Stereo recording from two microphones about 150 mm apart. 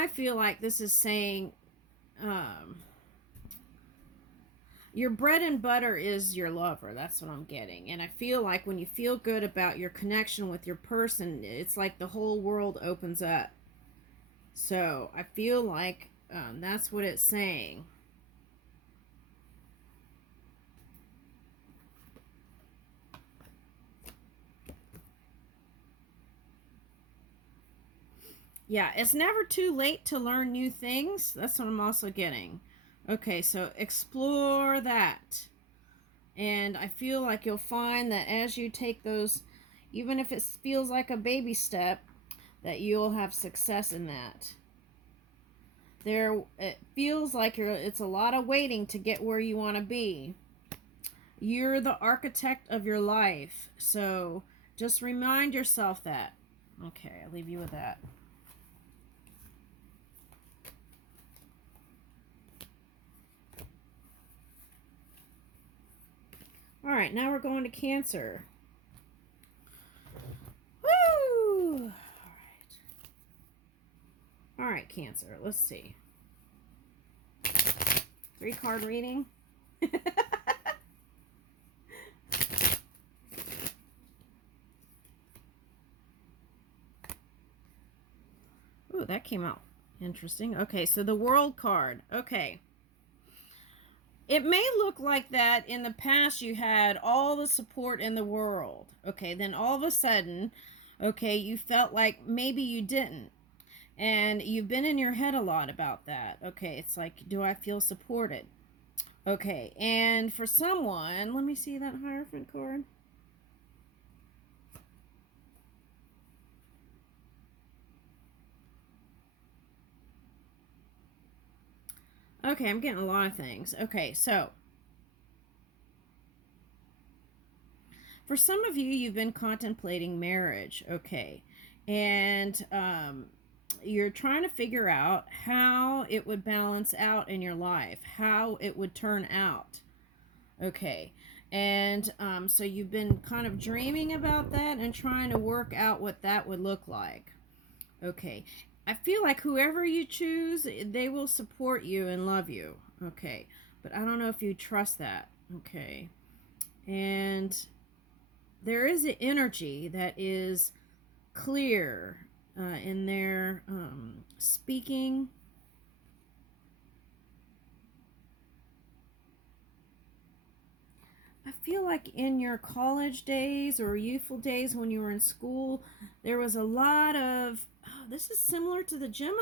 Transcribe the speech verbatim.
I feel like this is saying um, your bread and butter is your lover. That's what I'm getting. And I feel like when you feel good about your connection with your person, it's like the whole world opens up. So I feel like um, that's what it's saying. Yeah, it's never too late to learn new things. That's what I'm also getting. Okay, so explore that. And I feel like you'll find that as you take those, even if it feels like a baby step, that you'll have success in that. There, it feels like you're, it's a lot of waiting to get where you want to be. You're the architect of your life. So just remind yourself that. Okay, I'll leave you with that. All right, now we're going to Cancer. Woo! All right. All right, Cancer. Let's see. Three card reading. Ooh, that came out interesting. Okay, so the World card. Okay. It may look like that in the past you had all the support in the world. Okay, then all of a sudden, okay, you felt like maybe you didn't. And you've been in your head a lot about that. Okay, it's like, do I feel supported? Okay, and for someone, let me see that Hierophant card. Okay, I'm getting a lot of things. Okay, so for some of you, you've been contemplating marriage. Okay, and um, you're trying to figure out how it would balance out in your life, how it would turn out. Okay, and um, so you've been kind of dreaming about that and trying to work out what that would look like. Okay. I feel like whoever you choose, they will support you and love you. Okay. But I don't know if you trust that. Okay. And there is an energy that is clear uh, in their um, speaking. I feel like in your college days or youthful days when you were in school, there was a lot of, oh, this is similar to the Gemini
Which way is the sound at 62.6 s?
35° left (ahead or behind).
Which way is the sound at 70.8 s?
50° left (ahead or behind).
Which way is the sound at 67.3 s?
55° left (ahead or behind).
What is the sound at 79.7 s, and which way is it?
Chicken, 70° left (ahead or behind).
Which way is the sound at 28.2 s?
55° left (ahead or behind).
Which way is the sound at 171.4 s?
60° left (ahead or behind).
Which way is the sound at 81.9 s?
75° left (ahead or behind).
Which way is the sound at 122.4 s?
55° left (ahead or behind).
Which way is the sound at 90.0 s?
55° left (ahead or behind).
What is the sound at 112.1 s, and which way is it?
Speech, 65° left (ahead or behind).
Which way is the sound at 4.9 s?
55° left (ahead or behind).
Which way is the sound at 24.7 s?
60° left (ahead or behind).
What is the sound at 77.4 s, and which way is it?
Shuffling cards, 75° left (ahead or behind).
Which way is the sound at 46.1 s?
45° left (ahead or behind).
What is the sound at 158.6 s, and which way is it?
Speech, 60° left (ahead or behind).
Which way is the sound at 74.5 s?
60° left (ahead or behind).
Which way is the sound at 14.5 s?
55° left (ahead or behind).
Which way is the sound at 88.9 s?
50° left (ahead or behind).